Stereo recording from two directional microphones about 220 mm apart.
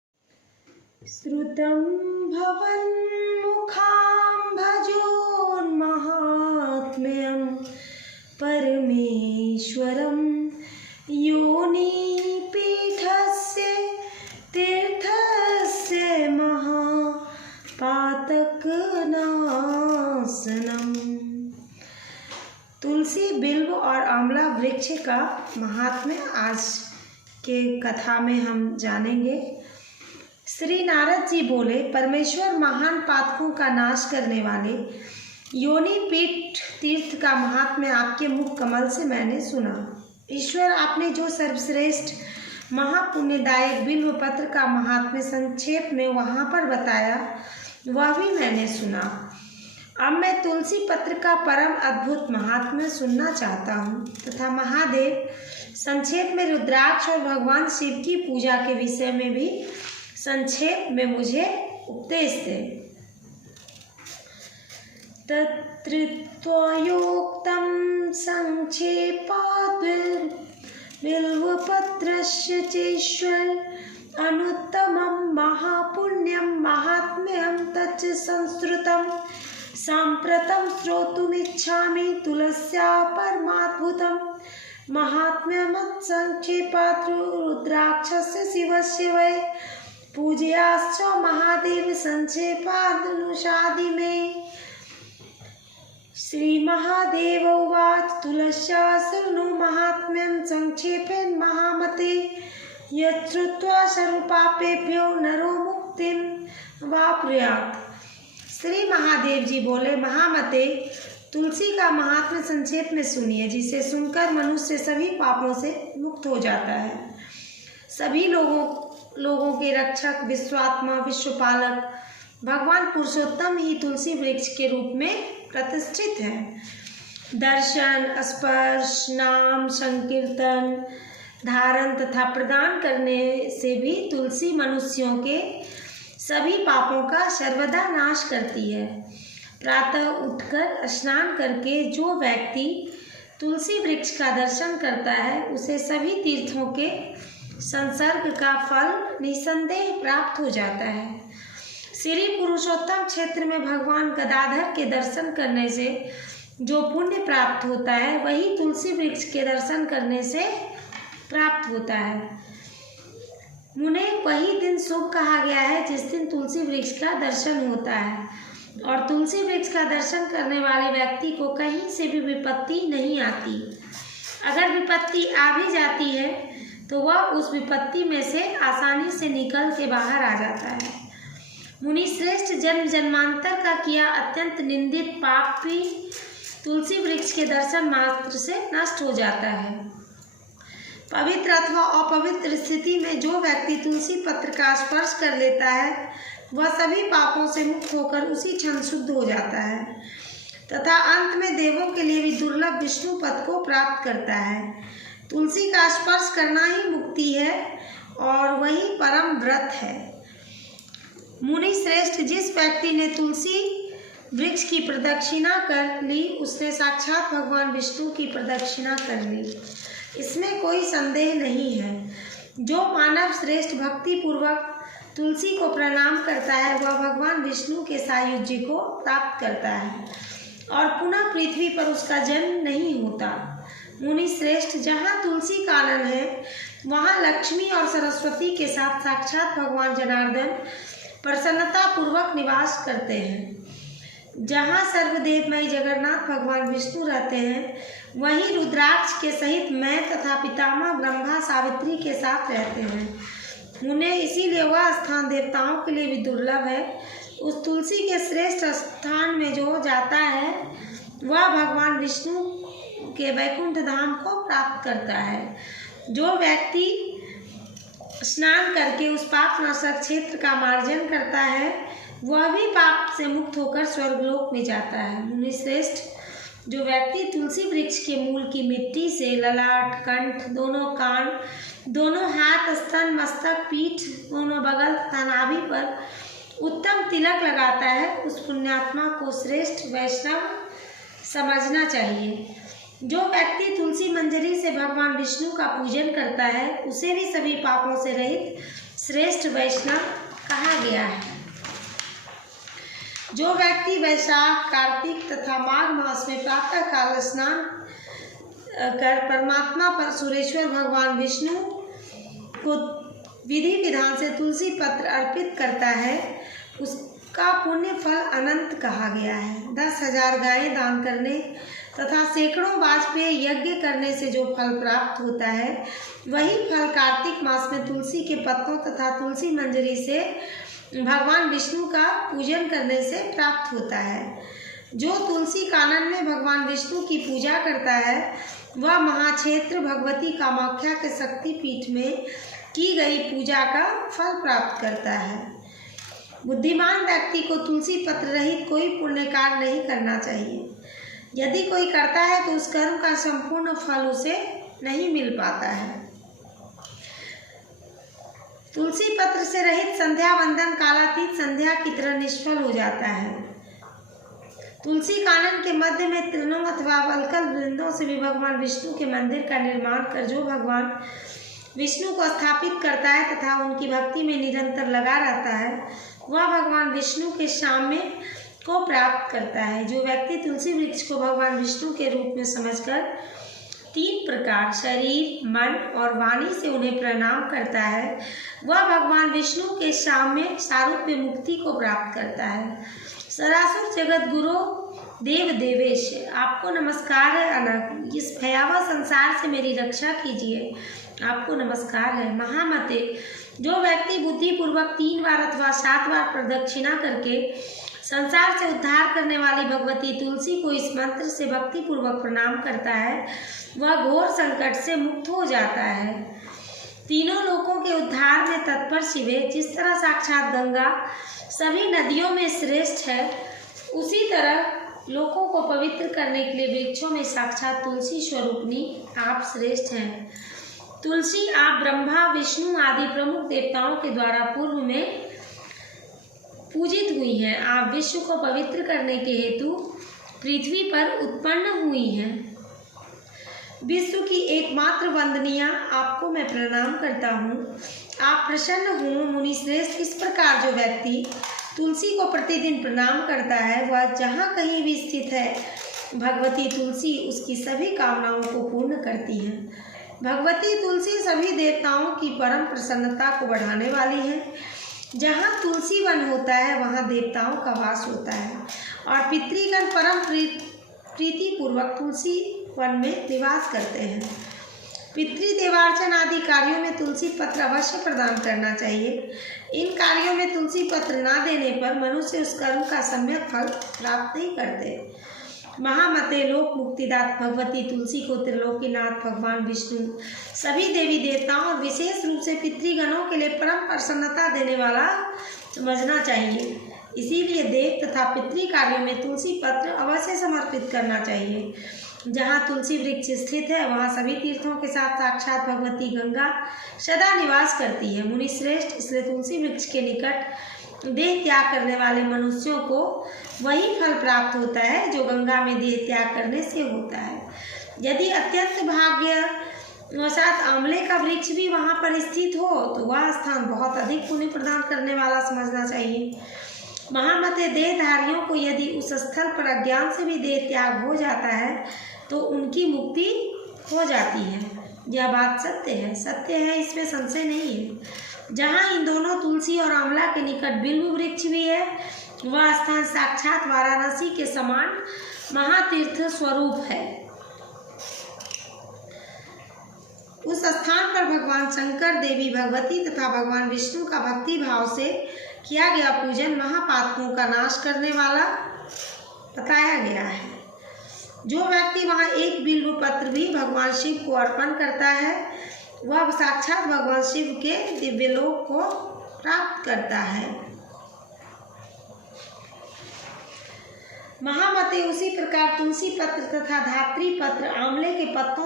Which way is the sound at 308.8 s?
50° right (ahead or behind).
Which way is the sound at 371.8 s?
50° right (ahead or behind).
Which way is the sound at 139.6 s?
50° right (ahead or behind).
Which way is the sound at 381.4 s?
50° right (ahead or behind).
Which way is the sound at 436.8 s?
50° right (ahead or behind).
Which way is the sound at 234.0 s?
45° right (ahead or behind).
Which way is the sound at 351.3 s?
50° right (ahead or behind).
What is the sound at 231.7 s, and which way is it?
A woman's voice, 50° right (ahead or behind).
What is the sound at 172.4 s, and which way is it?
A woman's voice, 50° right (ahead or behind).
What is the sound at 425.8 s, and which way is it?
A woman's voice, 45° right (ahead or behind).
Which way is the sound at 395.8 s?
55° right (ahead or behind).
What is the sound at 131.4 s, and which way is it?
Speech, 50° right (ahead or behind).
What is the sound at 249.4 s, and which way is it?
A woman's voice, 50° right (ahead or behind).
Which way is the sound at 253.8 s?
45° right (ahead or behind).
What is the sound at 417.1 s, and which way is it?
A woman's voice, 55° right (ahead or behind).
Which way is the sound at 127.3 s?
45° right (ahead or behind).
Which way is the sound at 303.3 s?
45° right (ahead or behind).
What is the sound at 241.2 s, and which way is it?
A woman's voice, 50° right (ahead or behind).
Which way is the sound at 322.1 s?
45° right (ahead or behind).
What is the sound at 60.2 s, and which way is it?
A woman's voice, 45° right (ahead or behind).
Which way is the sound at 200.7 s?
55° right (ahead or behind).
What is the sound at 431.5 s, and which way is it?
A woman's voice, 50° right (ahead or behind).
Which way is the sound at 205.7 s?
55° right (ahead or behind).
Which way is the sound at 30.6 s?
45° right (ahead or behind).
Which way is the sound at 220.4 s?
45° right (ahead or behind).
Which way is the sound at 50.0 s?
50° right (ahead or behind).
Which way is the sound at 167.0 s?
50° right (ahead or behind).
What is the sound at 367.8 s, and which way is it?
A woman's voice, 50° right (ahead or behind).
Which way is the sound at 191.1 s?
50° right (ahead or behind).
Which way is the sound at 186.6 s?
50° right (ahead or behind).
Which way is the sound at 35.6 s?
50° right (ahead or behind).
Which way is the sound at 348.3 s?
50° right (ahead or behind).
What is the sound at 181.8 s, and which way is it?
A woman's voice, 50° right (ahead or behind).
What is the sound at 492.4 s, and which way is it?
A woman's voice, 50° right (ahead or behind).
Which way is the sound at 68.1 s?
45° right (ahead or behind).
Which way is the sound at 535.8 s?
50° right (ahead or behind).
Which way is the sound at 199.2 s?
50° right (ahead or behind).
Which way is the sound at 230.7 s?
50° right (ahead or behind).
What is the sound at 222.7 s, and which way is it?
A woman's voice, 50° right (ahead or behind).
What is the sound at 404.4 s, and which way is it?
A woman's voice, 55° right (ahead or behind).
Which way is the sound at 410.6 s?
50° right (ahead or behind).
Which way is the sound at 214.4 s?
50° right (ahead or behind).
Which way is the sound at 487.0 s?
50° right (ahead or behind).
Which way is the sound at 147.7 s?
50° right (ahead or behind).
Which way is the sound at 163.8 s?
45° right (ahead or behind).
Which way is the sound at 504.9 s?
45° right (ahead or behind).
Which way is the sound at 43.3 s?
45° right (ahead or behind).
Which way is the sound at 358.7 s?
50° right (ahead or behind).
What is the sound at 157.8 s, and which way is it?
A woman's voice, 50° right (ahead or behind).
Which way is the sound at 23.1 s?
45° right (ahead or behind).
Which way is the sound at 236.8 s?
45° right (ahead or behind).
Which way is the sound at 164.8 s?
50° right (ahead or behind).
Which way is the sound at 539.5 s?
50° right (ahead or behind).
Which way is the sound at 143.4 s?
50° right (ahead or behind).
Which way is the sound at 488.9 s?
50° right (ahead or behind).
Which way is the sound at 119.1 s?
50° right (ahead or behind).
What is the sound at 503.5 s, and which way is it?
A woman's voice, 45° right (ahead or behind).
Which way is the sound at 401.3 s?
55° right (ahead or behind).